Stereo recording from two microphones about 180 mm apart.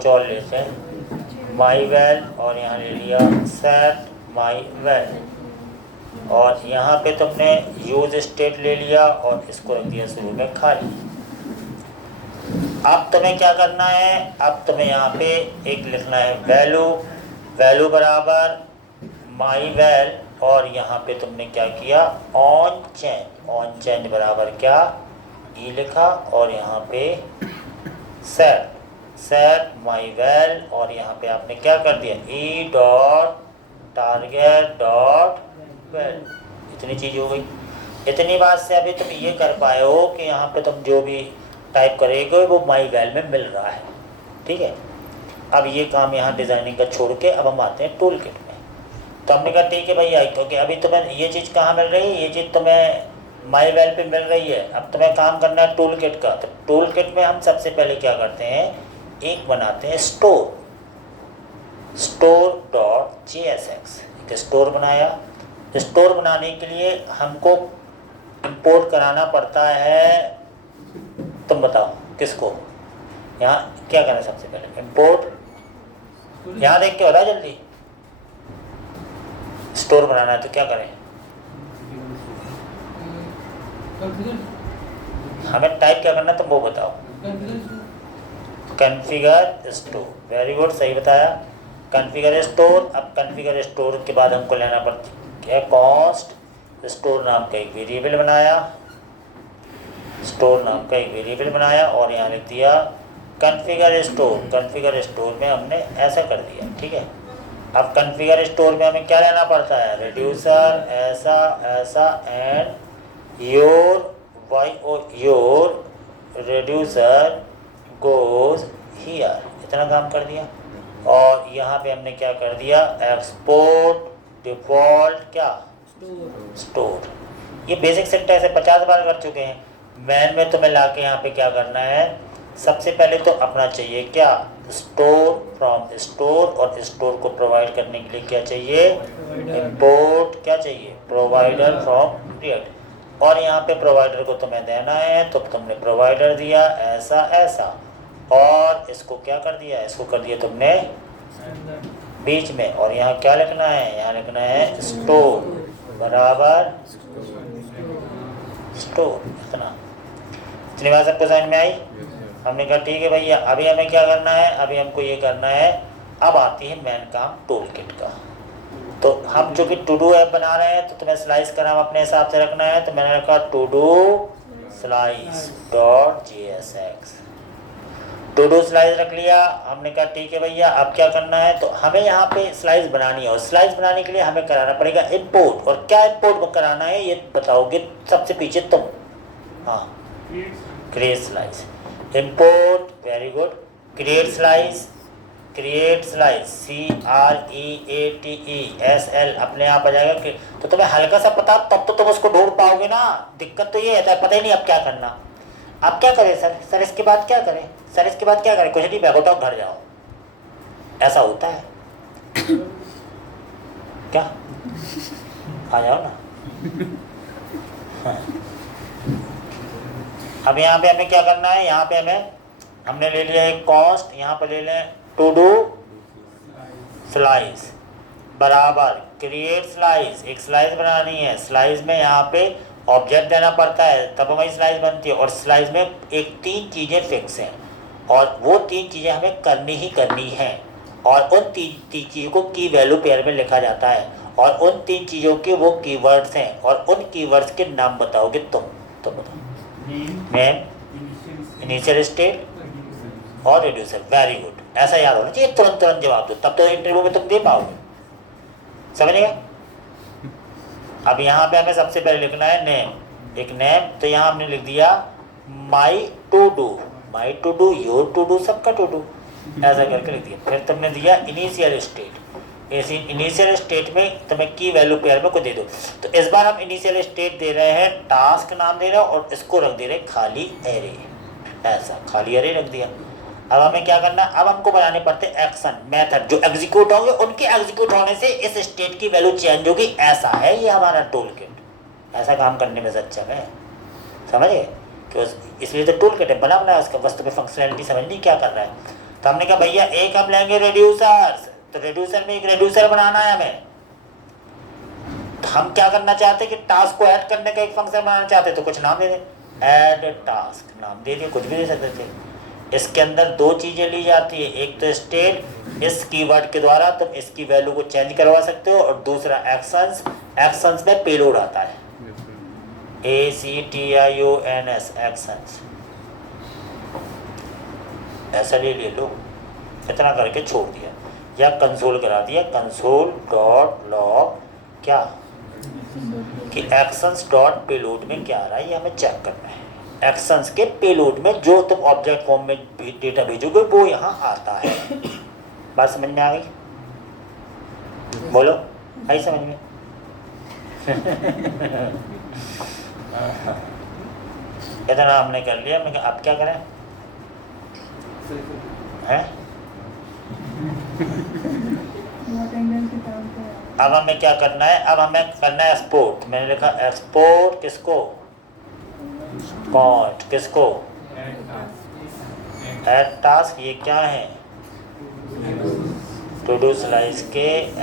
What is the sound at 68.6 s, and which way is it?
A man's voice, 40° right (ahead or behind).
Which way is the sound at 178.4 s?
40° right (ahead or behind).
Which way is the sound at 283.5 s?
40° right (ahead or behind).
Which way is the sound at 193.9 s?
40° right (ahead or behind).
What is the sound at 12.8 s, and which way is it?
A man's voice, 40° right (ahead or behind).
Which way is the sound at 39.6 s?
45° right (ahead or behind).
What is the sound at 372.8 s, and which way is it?
A man's voice, 40° right (ahead or behind).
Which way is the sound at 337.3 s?
40° right (ahead or behind).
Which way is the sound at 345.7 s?
45° right (ahead or behind).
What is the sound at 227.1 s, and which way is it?
A man's voice, 40° right (ahead or behind).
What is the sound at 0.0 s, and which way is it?
A man's voice, 45° right (ahead or behind).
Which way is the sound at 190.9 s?
40° right (ahead or behind).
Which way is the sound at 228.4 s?
40° right (ahead or behind).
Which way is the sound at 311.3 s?
40° right (ahead or behind).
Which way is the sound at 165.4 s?
40° right (ahead or behind).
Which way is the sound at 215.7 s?
45° right (ahead or behind).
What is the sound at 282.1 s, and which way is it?
Speech, 40° right (ahead or behind).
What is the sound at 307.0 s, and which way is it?
Speech, 40° right (ahead or behind).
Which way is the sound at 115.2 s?
40° right (ahead or behind).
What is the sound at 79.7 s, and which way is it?
Speech, 45° right (ahead or behind).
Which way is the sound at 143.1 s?
40° right (ahead or behind).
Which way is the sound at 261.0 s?
40° right (ahead or behind).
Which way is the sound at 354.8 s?
40° right (ahead or behind).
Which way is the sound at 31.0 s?
45° right (ahead or behind).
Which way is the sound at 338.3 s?
40° right (ahead or behind).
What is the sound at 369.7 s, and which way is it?
A man's voice, 40° right (ahead or behind).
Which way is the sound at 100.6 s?
45° right (ahead or behind).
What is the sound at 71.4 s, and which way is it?
Speech, 45° right (ahead or behind).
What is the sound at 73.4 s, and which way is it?
Speech, 40° right (ahead or behind).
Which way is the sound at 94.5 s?
45° right (ahead or behind).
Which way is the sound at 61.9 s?
40° right (ahead or behind).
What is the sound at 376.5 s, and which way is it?
A man's voice, 45° right (ahead or behind).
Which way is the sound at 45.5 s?
40° right (ahead or behind).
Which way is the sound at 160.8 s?
40° right (ahead or behind).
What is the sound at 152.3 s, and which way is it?
A man's voice, 40° right (ahead or behind).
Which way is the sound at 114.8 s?
60° right (ahead or behind).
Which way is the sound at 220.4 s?
40° right (ahead or behind).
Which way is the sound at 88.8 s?
40° right (ahead or behind).